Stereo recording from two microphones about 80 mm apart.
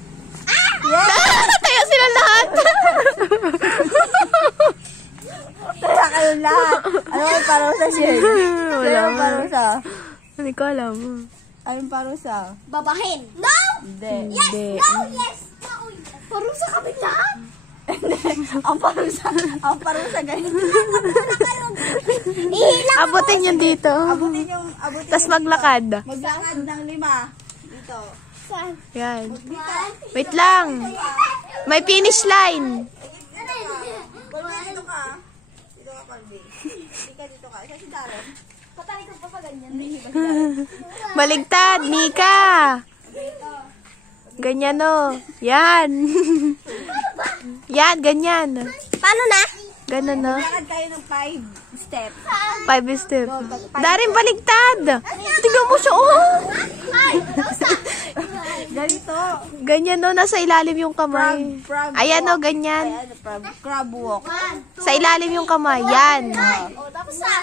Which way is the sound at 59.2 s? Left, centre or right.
Left.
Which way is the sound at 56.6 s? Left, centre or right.
Right.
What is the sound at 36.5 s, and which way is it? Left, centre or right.
Speech, left.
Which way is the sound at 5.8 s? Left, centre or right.
Right.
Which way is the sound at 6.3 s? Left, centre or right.
Right.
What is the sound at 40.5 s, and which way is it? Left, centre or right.
Speech, centre.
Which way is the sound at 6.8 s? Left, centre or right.
Centre.